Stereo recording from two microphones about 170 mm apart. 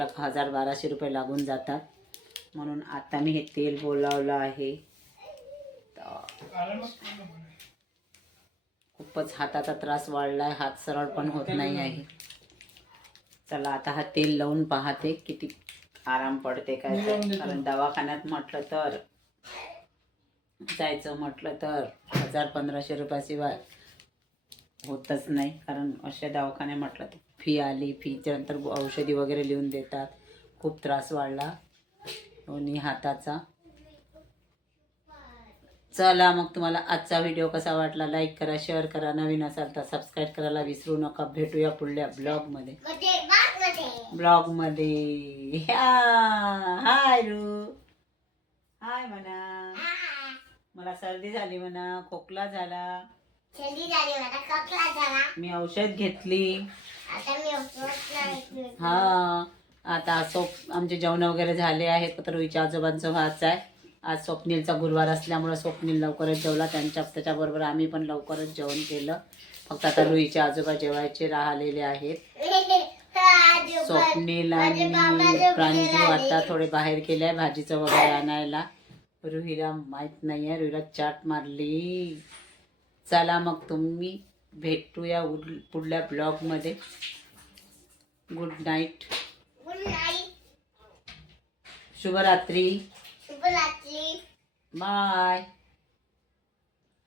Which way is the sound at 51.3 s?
10° left (ahead or behind).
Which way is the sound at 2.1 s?
30° right (ahead or behind).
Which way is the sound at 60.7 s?
Centre (ahead or behind).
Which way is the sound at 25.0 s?
10° right (ahead or behind).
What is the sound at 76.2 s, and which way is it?
Speech, centre (ahead or behind).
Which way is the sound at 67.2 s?
Centre (ahead or behind).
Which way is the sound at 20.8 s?
5° right (ahead or behind).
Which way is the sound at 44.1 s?
15° left (ahead or behind).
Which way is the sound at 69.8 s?
Centre (ahead or behind).